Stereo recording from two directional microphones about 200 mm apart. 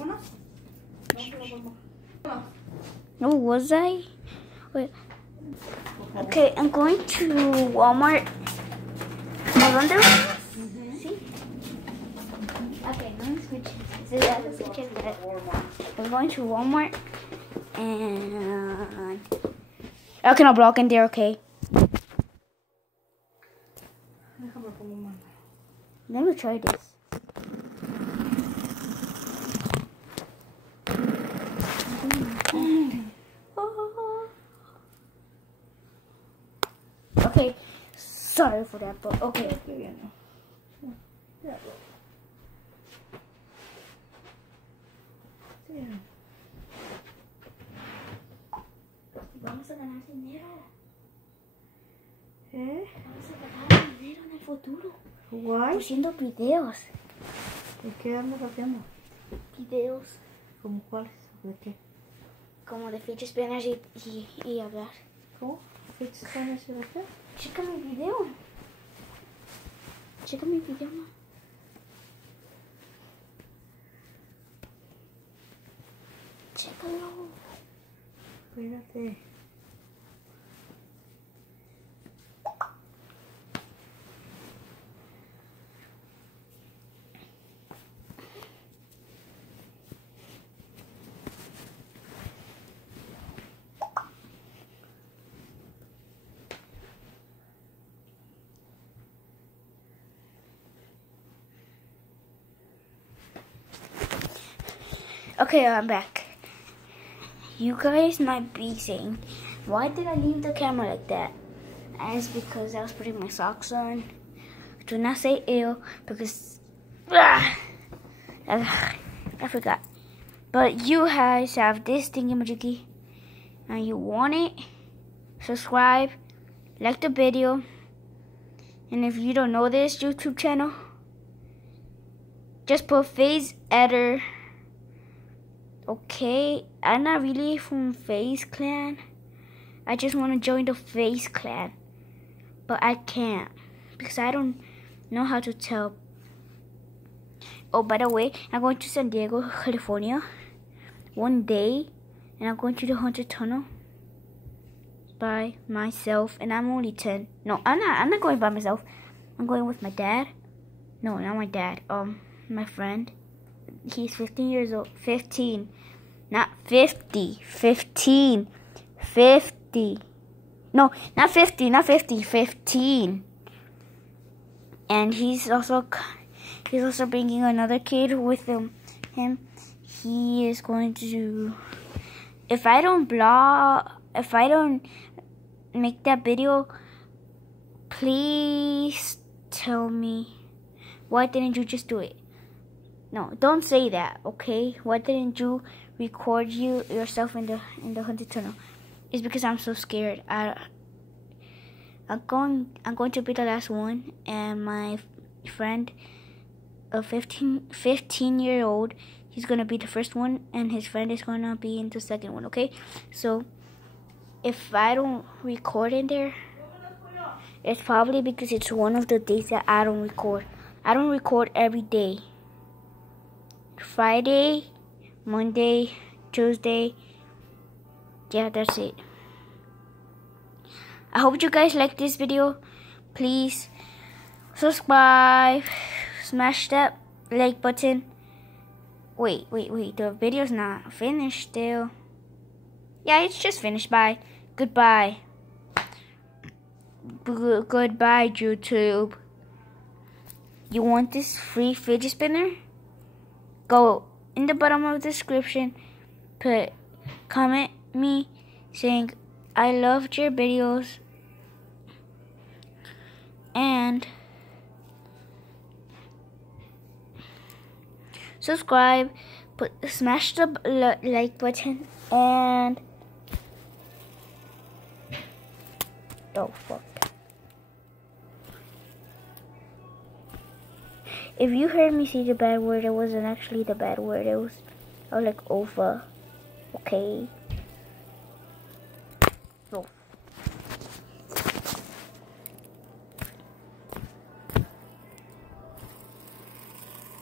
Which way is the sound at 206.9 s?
Centre (ahead or behind).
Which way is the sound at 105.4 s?
15° right (ahead or behind).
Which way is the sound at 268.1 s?
Centre (ahead or behind).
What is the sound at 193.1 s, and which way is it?
A woman's voice, 10° right (ahead or behind).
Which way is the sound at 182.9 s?
Centre (ahead or behind).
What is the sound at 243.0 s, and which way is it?
Speech, centre (ahead or behind).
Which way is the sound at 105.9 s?
10° right (ahead or behind).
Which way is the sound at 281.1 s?
10° left (ahead or behind).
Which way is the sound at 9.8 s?
5° left (ahead or behind).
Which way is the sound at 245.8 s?
10° left (ahead or behind).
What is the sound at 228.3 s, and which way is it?
Speech, 5° right (ahead or behind).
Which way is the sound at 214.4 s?
5° right (ahead or behind).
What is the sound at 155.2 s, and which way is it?
A woman's voice, centre (ahead or behind).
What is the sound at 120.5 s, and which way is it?
A woman's voice, 5° right (ahead or behind).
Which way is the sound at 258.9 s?
Centre (ahead or behind).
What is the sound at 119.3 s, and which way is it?
Speech, 10° left (ahead or behind).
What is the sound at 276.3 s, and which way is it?
Speech, 5° left (ahead or behind).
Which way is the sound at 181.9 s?
Centre (ahead or behind).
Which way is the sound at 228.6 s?
5° right (ahead or behind).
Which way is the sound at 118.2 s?
10° right (ahead or behind).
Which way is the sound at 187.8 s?
5° right (ahead or behind).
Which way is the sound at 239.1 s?
Centre (ahead or behind).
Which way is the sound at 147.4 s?
Centre (ahead or behind).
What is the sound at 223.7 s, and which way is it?
Speech, 5° right (ahead or behind).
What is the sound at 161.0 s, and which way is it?
A woman's voice, 5° right (ahead or behind).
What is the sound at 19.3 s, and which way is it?
Speech, 20° left (ahead or behind).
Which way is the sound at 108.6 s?
10° right (ahead or behind).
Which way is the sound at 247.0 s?
Centre (ahead or behind).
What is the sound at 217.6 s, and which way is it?
Speech, 10° right (ahead or behind).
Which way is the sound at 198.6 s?
5° right (ahead or behind).